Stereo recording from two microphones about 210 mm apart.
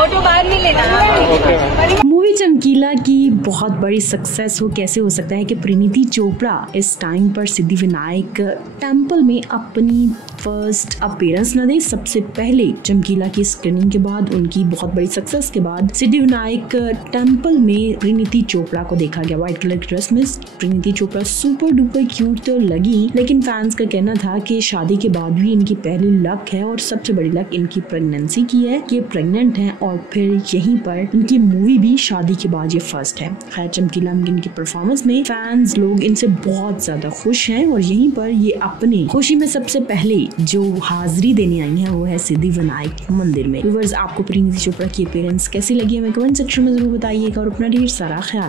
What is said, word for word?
Photo बाद में लेना। मूवी चमकीला की बहुत बड़ी सक्सेस हो कैसे हो सकता है कि परिणीति चोपड़ा इस टाइम पर सिद्धिविनायक टेम्पल में अपनी फर्स्ट अपीयरेंस न दे। सबसे पहले चमकीला की स्क्रीनिंग के बाद, उनकी बहुत बड़ी सक्सेस के बाद सिद्धिविनायक टेम्पल में परिणीति चोपड़ा को देखा गया व्हाइट कलर की ड्रेस में। Parineeti Chopra super duper cute तो लगी, लेकिन फैंस का कहना था कि शादी के बाद भी इनकी पहली लक है और सबसे बड़ी लक इनकी प्रेगनेंसी की है कि प्रेग्नेंट है और फिर यहीं पर इनकी मूवी भी शादी के बाद ये फर्स्ट है। खैर, चमकीला में इनकी परफॉर्मेंस में फैंस लोग इनसे बहुत ज्यादा खुश हैं और यहीं पर ये अपनी खुशी में सबसे पहले जो हाजिरी देने आई है वो है सिद्धिविनायक मंदिर में। व्यूअर्स, आपको परिणीति चोपड़ा की अपीयरेंस कैसी लगी हमें कमेंट सेक्शन में जरूर बताइएगा और अपना ढेर सारा ख्याल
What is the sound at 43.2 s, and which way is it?
Speech, 45° right (ahead or behind).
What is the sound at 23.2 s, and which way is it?
Speech, 45° right (ahead or behind).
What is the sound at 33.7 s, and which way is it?
Speech, 45° right (ahead or behind).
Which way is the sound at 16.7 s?
45° right (ahead or behind).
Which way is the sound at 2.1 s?
40° right (ahead or behind).